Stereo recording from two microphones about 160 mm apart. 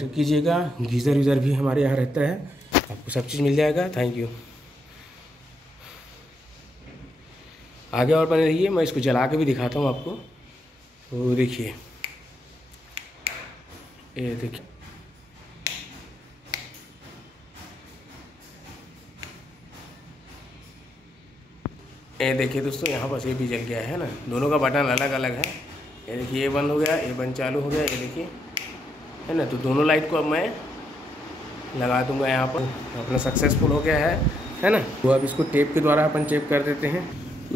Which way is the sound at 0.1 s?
Centre (ahead or behind).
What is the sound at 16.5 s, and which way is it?
Tick-tock, 25° right (ahead or behind).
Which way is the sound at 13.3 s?
35° right (ahead or behind).